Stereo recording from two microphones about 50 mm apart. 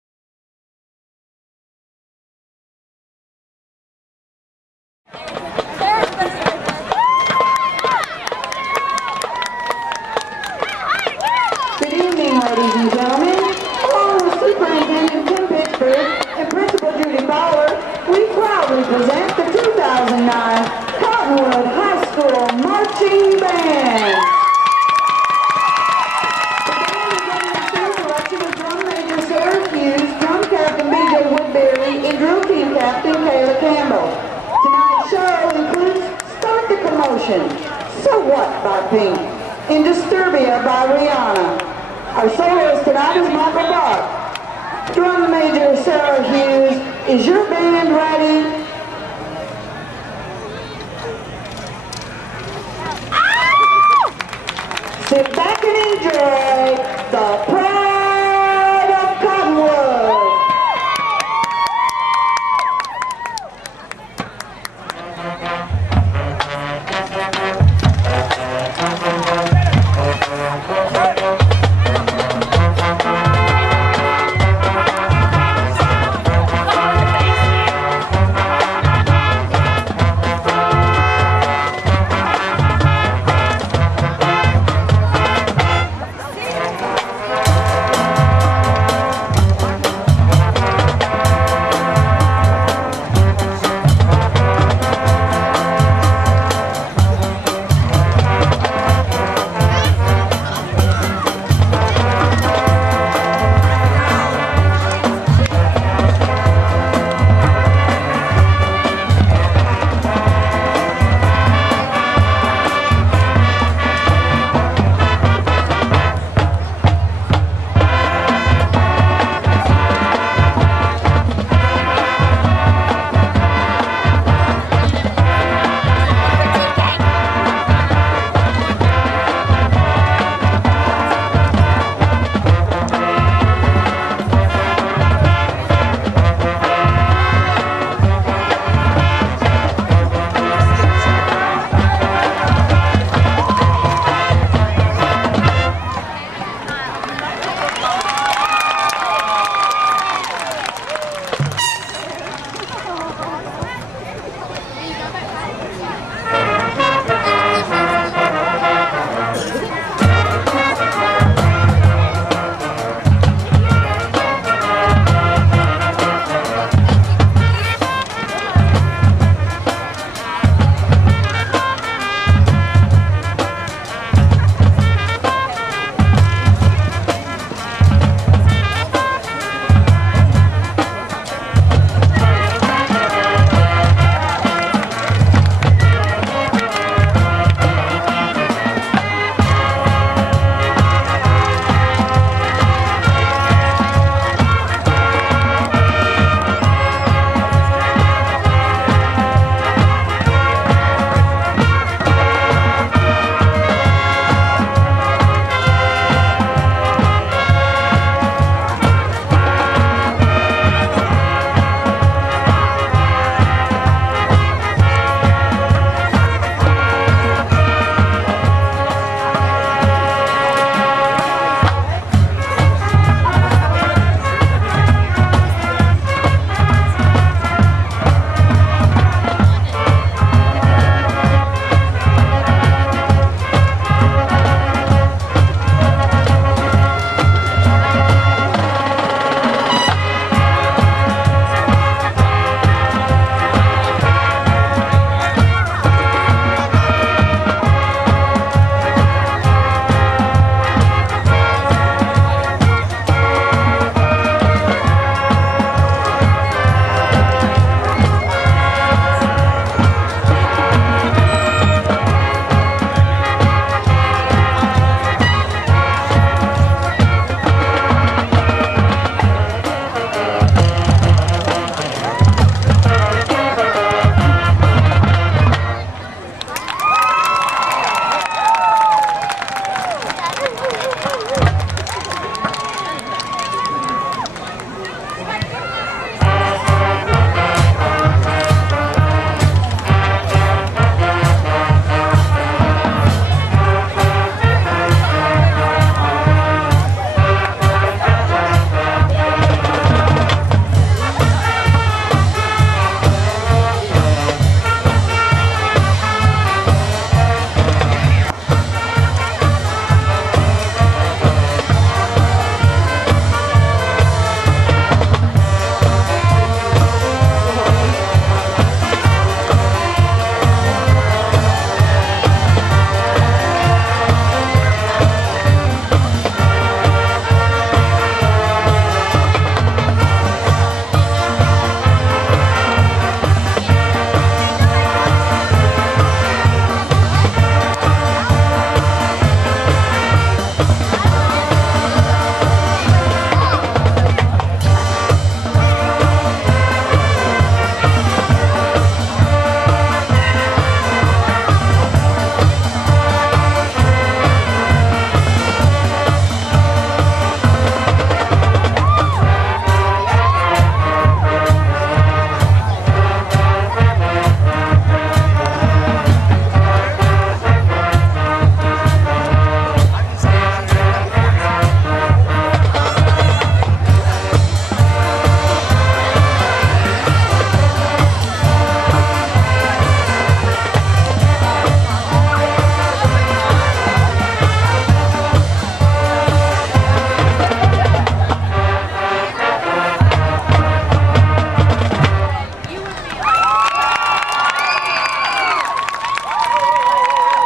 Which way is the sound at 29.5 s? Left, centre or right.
Right.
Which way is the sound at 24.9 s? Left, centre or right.
Centre.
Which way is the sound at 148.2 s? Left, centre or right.
Right.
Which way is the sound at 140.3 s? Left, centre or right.
Centre.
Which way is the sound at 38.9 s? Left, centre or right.
Right.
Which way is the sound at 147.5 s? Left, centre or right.
Right.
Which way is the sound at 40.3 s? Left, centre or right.
Right.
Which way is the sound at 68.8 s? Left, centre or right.
Centre.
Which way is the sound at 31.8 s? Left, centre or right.
Centre.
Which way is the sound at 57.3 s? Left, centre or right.
Right.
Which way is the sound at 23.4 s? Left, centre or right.
Centre.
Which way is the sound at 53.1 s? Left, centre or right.
Right.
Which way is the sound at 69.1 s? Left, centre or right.
Centre.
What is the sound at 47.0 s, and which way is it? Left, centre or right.
Speech, right.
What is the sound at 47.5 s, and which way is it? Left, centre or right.
Speech, right.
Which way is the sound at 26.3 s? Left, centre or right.
Right.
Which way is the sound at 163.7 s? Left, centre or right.
Centre.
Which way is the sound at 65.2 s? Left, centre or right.
Centre.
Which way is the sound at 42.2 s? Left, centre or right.
Right.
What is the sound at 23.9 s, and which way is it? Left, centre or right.
Crowd, centre.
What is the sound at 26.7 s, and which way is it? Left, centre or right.
Crowd, right.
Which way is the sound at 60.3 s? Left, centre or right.
Right.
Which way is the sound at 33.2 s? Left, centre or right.
Right.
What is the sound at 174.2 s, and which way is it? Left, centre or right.
Music, centre.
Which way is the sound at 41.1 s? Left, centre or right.
Right.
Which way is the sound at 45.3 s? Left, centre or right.
Right.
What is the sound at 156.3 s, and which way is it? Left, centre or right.
Music, centre.